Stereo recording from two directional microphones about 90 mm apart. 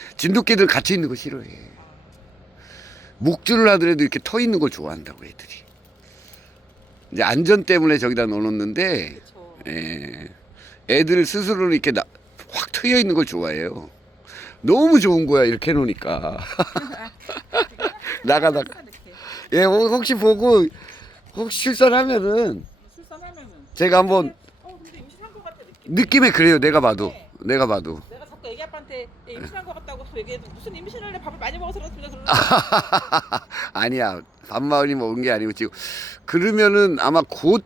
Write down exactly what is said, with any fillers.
진돗개들 갇혀 있는 거 싫어해. 목줄을 하더라도 이렇게 터 있는 걸 좋아한다고 애들이. 이제 안전 때문에 저기다 넣어놓는데, 예, 애들 스스로는 이렇게 나, 확 트여 있는 걸 좋아해요. 너무 좋은 거야 이렇게 해놓으니까. 나가다가. 예, 혹시 보고 혹시 출산하면은, 출산하면은 제가 한번 어, 근데 임신한 것 같아, 느낌. 느낌에 그래요. 내가 봐도. 네. 내가 봐도. 내가 자꾸 애기 아빠한테 임신한 것 같다고 얘기해도 무슨 임신을 해, 밥을 많이 먹어서 그렇습니다. 아니야. 밥 많이 먹은 게 아니고 지금 그러면은 아마 곧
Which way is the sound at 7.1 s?
30° left (ahead or behind).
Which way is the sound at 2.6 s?
35° left (ahead or behind).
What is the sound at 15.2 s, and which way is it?
Speech, 55° left (ahead or behind).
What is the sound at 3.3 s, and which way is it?
Speech, 50° left (ahead or behind).